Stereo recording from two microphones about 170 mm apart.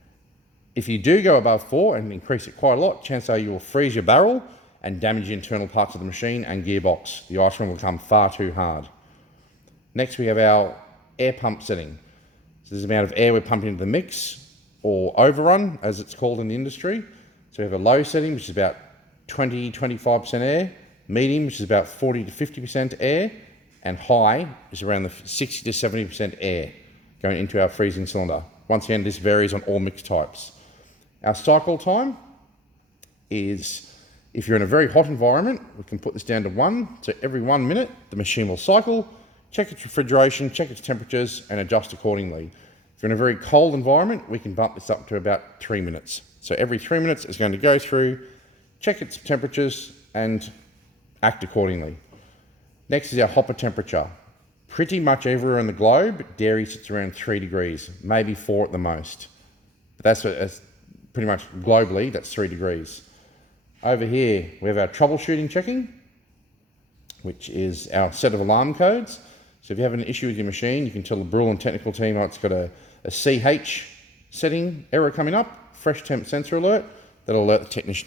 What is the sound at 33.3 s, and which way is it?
Speech, 45° left (ahead or behind).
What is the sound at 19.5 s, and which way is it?
Speech, 40° left (ahead or behind).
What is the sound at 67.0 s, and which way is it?
Speech, 40° left (ahead or behind).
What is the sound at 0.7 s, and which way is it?
Speech, 45° left (ahead or behind).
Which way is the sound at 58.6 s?
50° left (ahead or behind).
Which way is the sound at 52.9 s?
45° left (ahead or behind).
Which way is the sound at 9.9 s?
45° left (ahead or behind).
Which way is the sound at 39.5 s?
40° left (ahead or behind).